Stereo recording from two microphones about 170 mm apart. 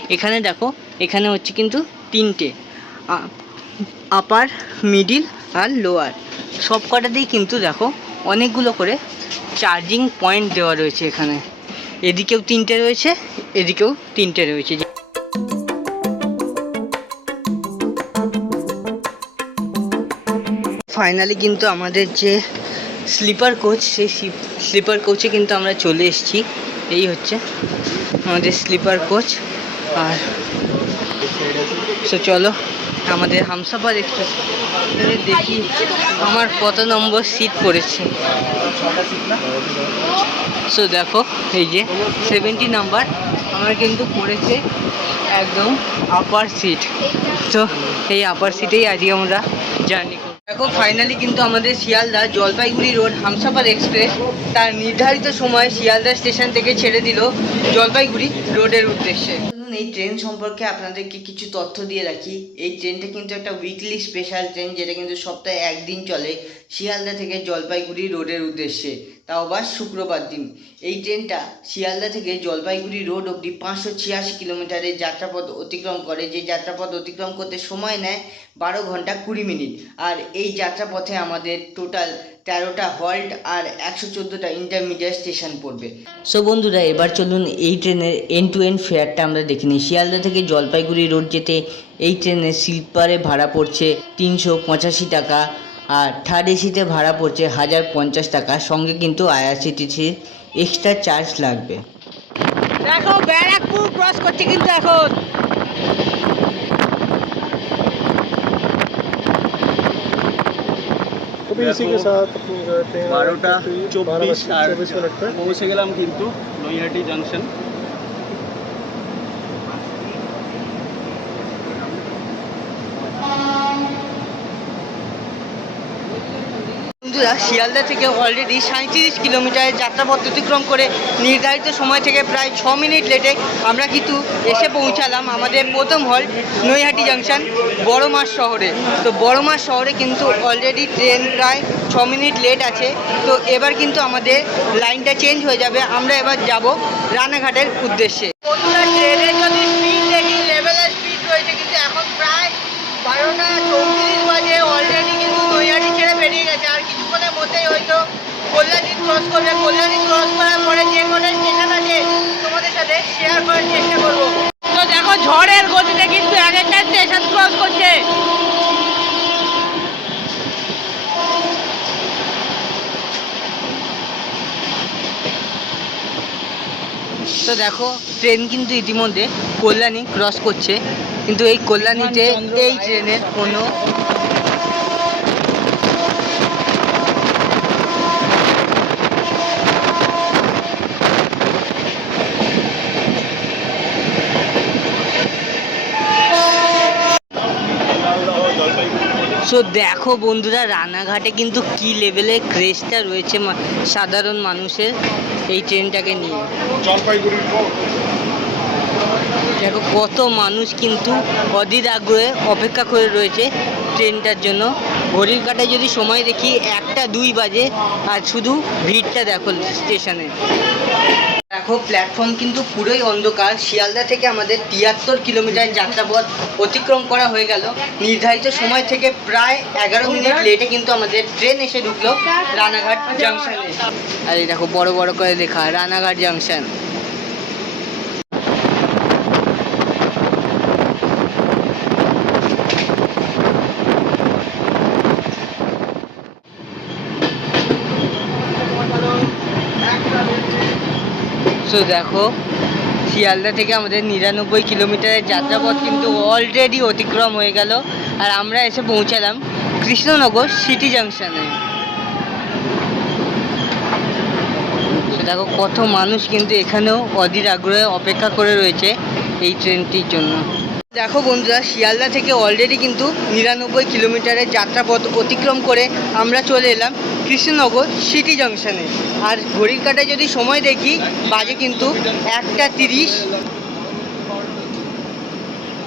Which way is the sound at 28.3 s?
5° right (ahead or behind).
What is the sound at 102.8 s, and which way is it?
Speech, 30° right (ahead or behind).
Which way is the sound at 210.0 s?
20° left (ahead or behind).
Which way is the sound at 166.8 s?
5° left (ahead or behind).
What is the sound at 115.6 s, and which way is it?
Speech, 25° right (ahead or behind).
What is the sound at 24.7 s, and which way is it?
Speech, 5° right (ahead or behind).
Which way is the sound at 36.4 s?
Centre (ahead or behind).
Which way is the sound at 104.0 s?
70° right (ahead or behind).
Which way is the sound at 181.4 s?
10° right (ahead or behind).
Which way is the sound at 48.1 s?
5° left (ahead or behind).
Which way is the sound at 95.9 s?
45° left (ahead or behind).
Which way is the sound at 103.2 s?
55° right (ahead or behind).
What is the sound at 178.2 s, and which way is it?
Speech, 5° left (ahead or behind).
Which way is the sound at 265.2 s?
10° left (ahead or behind).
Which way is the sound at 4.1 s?
10° right (ahead or behind).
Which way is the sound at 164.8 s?
Centre (ahead or behind).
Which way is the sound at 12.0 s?
Centre (ahead or behind).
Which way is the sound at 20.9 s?
20° right (ahead or behind).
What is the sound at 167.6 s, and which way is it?
Vehicle, 5° right (ahead or behind).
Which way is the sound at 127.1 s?
5° left (ahead or behind).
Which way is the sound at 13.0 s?
5° right (ahead or behind).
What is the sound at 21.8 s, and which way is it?
Speech, 5° right (ahead or behind).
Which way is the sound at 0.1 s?
Centre (ahead or behind).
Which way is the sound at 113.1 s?
20° right (ahead or behind).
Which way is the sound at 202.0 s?
15° left (ahead or behind).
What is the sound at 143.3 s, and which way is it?
Speech, 5° left (ahead or behind).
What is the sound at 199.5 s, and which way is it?
Speech, 20° left (ahead or behind).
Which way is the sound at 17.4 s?
Centre (ahead or behind).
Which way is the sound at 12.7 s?
10° left (ahead or behind).